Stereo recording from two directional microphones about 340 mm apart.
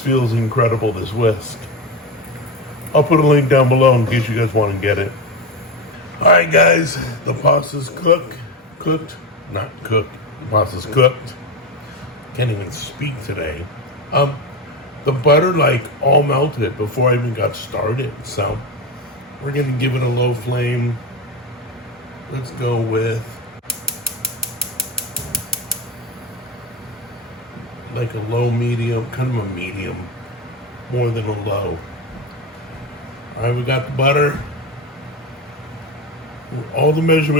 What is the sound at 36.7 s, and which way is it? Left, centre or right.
Speech, left.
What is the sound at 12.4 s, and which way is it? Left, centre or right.
Speech, left.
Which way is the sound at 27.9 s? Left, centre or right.
Left.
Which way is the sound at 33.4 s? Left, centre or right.
Left.